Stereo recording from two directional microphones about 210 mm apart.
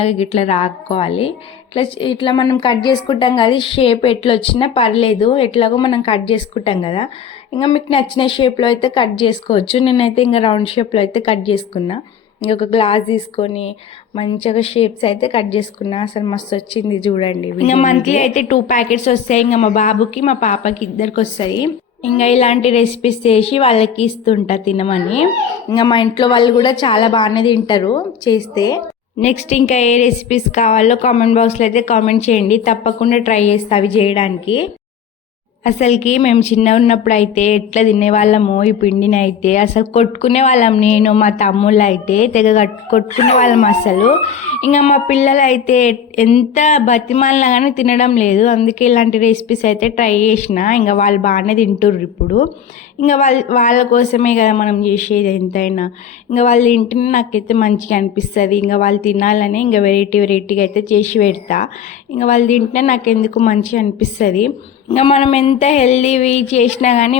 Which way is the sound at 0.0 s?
30° left (ahead or behind).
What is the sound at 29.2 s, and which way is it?
A woman's voice, 35° left (ahead or behind).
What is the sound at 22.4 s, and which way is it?
A woman's voice, 30° left (ahead or behind).